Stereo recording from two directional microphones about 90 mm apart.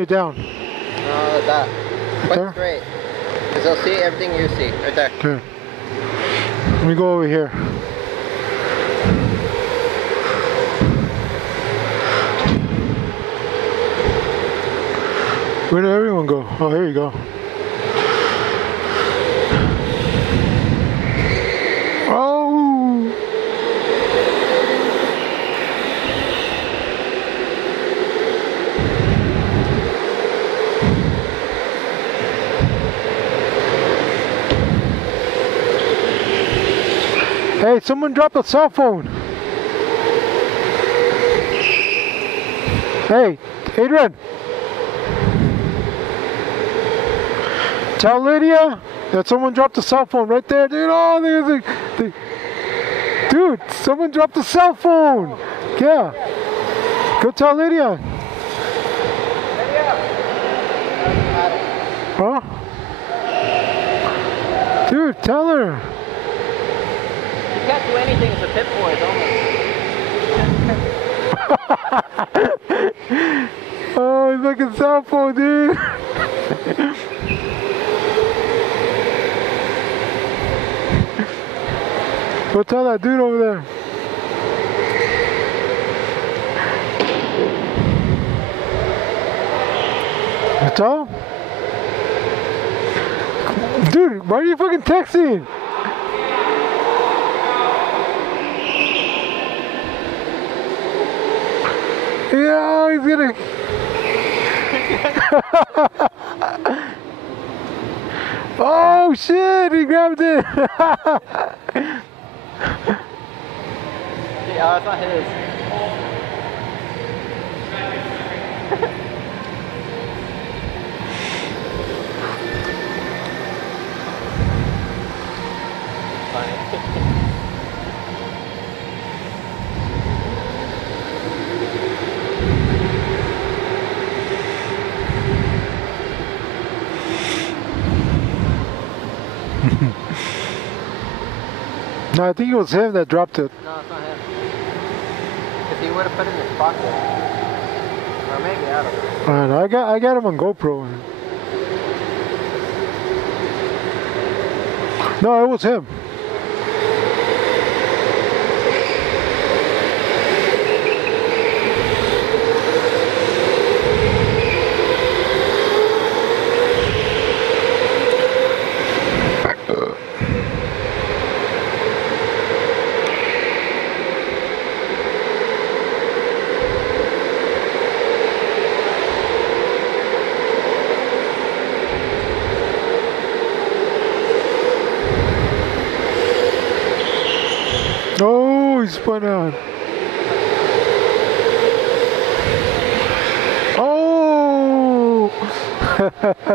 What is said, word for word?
Down. Uh, that. But straight. Because I'll see everything you see. Right there. Okay. Let me go over here. Where did everyone go? Oh, here you go. Oh! Hey, someone dropped a cell phone. Hey, Adrian. Tell Lydia that someone dropped a cell phone right there, dude. Oh, there's a, the, dude, someone dropped a cell phone. Yeah. Go tell Lydia. Lydia. Huh? Dude, tell her. You can't do anything. It's a pit boy, don't Oh, he's like a cell phone, dude. Go tell that dude over there. You tell him? Dude, why are you fucking texting? Yeah, he's gonna... Oh shit, he grabbed it! Yeah, it's not his. No, I think it was him that dropped it. No, it's not him. Because he would have put it in his pocket. Or maybe, I don't know. Alright, I got, I got him on GoPro. No, it was him. Oh, he spun out. Oh!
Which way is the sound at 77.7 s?
15° right (ahead or behind).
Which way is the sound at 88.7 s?
20° right (ahead or behind).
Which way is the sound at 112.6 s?
25° right (ahead or behind).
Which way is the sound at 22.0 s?
20° right (ahead or behind).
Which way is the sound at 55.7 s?
15° right (ahead or behind).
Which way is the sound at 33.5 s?
20° right (ahead or behind).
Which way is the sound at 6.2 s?
15° right (ahead or behind).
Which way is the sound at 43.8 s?
15° right (ahead or behind).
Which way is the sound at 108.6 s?
15° right (ahead or behind).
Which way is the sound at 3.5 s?
15° right (ahead or behind).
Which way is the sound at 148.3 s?
25° right (ahead or behind).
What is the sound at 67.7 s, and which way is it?
Vehicle, 20° right (ahead or behind).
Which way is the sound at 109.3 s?
10° right (ahead or behind).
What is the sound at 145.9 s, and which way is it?
Speech, 25° right (ahead or behind).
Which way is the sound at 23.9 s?
20° right (ahead or behind).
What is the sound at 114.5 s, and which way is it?
Speech, 20° right (ahead or behind).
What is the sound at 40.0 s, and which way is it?
Vehicle, 20° right (ahead or behind).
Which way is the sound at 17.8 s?
20° right (ahead or behind).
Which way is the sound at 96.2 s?
20° right (ahead or behind).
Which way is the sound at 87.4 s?
15° right (ahead or behind).